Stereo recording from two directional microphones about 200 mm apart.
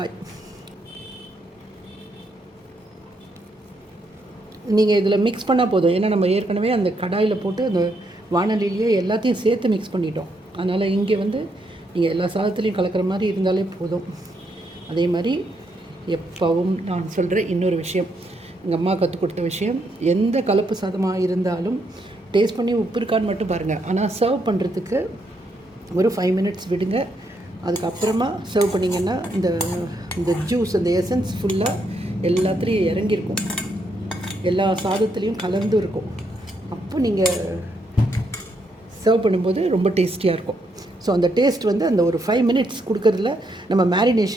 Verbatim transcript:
நீங்கள் இதில் மிக்ஸ் பண்ணால் போதும். ஏன்னா நம்ம ஏற்கனவே அந்த கடாயில் போட்டு அந்த வானலிலேயே எல்லாத்தையும் சேர்த்து மிக்ஸ் பண்ணிட்டோம். அதனால் இங்கே வந்து நீங்கள் எல்லா சாதத்துலேயும் கலக்கிற மாதிரி இருந்தாலே போதும். அதே மாதிரி எப்பவும் நான் சொல்கிற இன்னொரு விஷயம், எங்கள் அம்மா கற்றுக் கொடுத்த விஷயம், எந்த கலப்பு சாதமாக இருந்தாலும் டேஸ்ட் பண்ணி உப்பு இருக்கான்னு மட்டும் பாருங்கள். ஆனால் சர்வ் பண்ணுறதுக்கு ஒரு ஃபைவ் மினிட்ஸ் விடுங்க. அதுக்கப்புறமா சர்வ் பண்ணிங்கன்னா இந்த இந்த ஜூஸ், அந்த எசன்ஸ் ஃபுல்லாக எல்லாத்துலேயும் இறங்கியிருக்கும், எல்லா சாதத்துலேயும் கலந்து இருக்கும். அப்போ நீங்கள் சர்வ் பண்ணும்போது ரொம்ப டேஸ்டியாக இருக்கும். ஸோ அந்த டேஸ்ட் வந்து அந்த ஒரு ஃபைவ் மினிட்ஸ் கொடுக்கறதுல நம்ம மேரினேஷன்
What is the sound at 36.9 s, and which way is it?
Cutlery, 20° right (ahead or behind).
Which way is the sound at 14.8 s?
20° right (ahead or behind).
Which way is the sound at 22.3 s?
25° right (ahead or behind).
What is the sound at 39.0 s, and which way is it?
A woman's voice, 25° right (ahead or behind).